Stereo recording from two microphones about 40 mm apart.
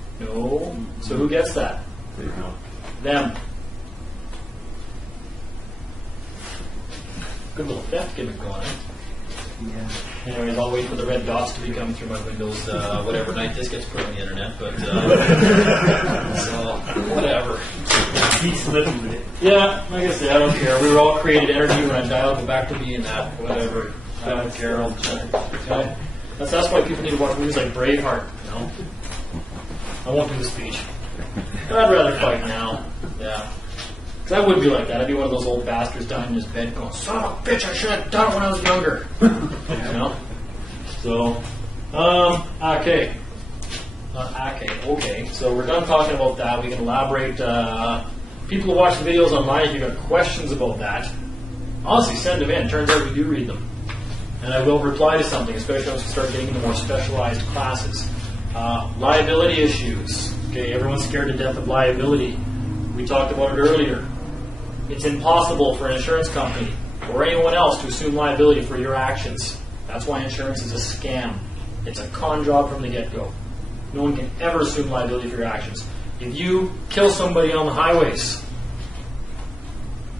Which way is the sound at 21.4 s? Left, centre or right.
Centre.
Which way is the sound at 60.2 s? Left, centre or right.
Centre.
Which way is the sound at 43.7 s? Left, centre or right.
Centre.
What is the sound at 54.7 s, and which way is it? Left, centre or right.
Speech, centre.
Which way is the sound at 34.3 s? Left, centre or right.
Centre.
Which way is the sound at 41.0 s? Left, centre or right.
Centre.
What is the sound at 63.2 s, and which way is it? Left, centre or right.
A man's voice, centre.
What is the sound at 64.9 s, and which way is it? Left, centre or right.
A man's voice, centre.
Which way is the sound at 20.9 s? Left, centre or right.
Left.